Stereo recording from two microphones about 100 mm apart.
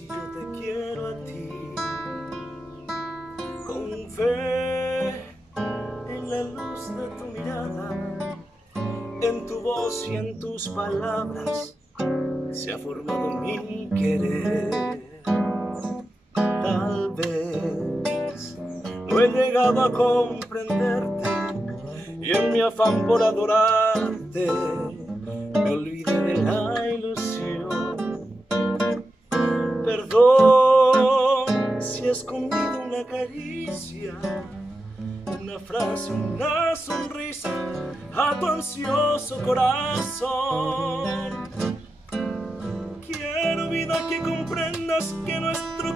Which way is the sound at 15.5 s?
10° right (ahead or behind).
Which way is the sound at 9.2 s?
30° left (ahead or behind).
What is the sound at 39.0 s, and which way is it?
Music, 20° left (ahead or behind).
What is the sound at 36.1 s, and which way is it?
Music, 5° right (ahead or behind).